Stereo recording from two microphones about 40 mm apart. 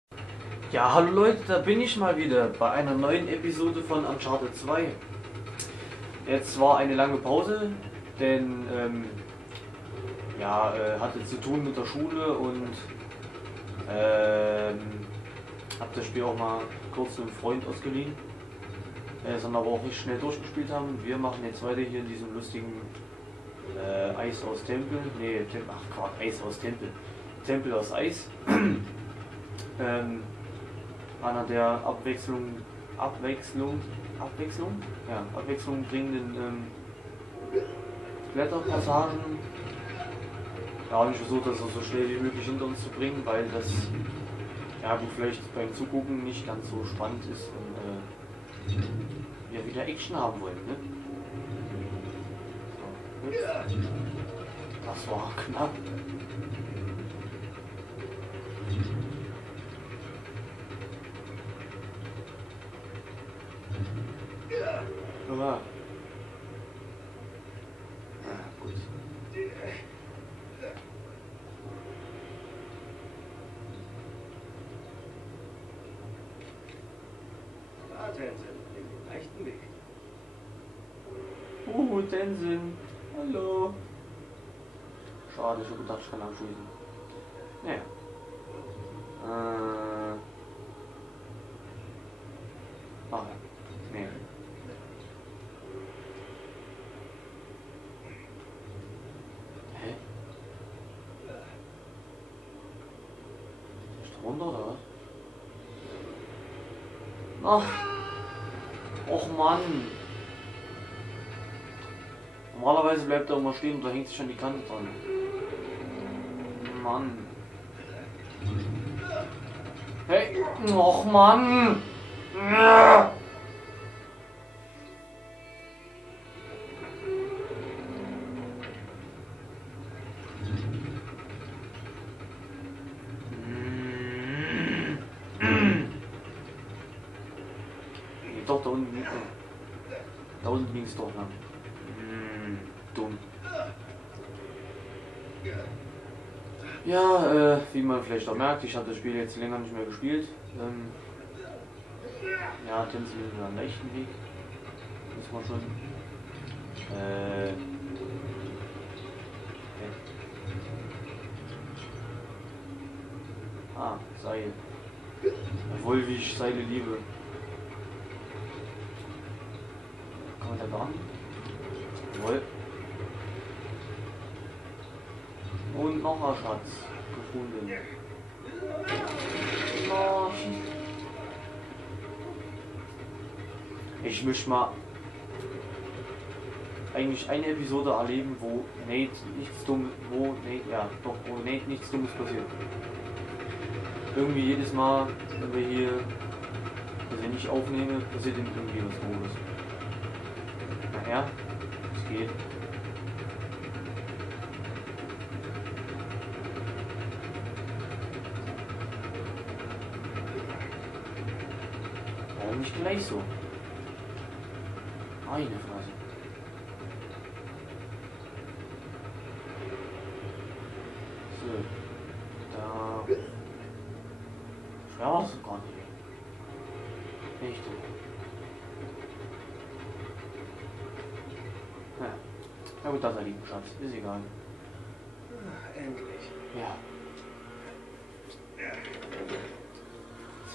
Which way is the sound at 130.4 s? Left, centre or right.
Centre.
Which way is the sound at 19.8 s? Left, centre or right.
Right.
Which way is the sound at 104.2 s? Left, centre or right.
Right.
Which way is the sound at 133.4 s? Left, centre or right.
Right.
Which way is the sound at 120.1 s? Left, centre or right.
Right.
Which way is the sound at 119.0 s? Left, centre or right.
Left.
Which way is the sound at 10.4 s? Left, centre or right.
Right.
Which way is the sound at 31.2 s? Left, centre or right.
Right.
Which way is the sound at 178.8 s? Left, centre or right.
Left.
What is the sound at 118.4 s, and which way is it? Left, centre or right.
Vehicle, centre.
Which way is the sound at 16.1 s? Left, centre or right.
Right.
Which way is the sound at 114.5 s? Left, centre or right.
Centre.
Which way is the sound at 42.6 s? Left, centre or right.
Right.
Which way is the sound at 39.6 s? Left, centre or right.
Centre.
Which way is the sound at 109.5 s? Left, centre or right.
Centre.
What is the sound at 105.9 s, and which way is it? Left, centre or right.
Vehicle, centre.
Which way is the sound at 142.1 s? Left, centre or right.
Right.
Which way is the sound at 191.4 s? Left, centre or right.
Right.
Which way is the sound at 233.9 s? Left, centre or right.
Right.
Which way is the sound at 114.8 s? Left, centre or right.
Centre.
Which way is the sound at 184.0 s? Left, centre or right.
Right.